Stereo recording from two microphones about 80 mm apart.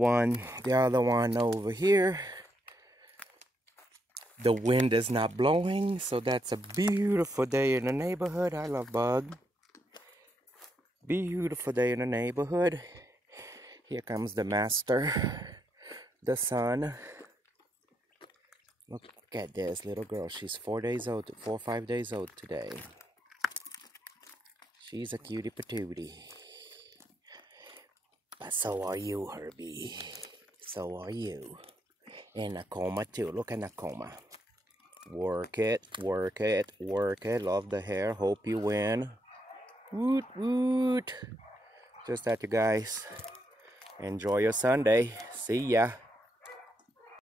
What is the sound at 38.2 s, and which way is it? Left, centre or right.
Speech, right.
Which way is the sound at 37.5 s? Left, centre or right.
Right.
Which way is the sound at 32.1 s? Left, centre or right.
Right.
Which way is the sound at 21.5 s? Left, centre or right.
Right.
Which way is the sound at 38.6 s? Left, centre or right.
Right.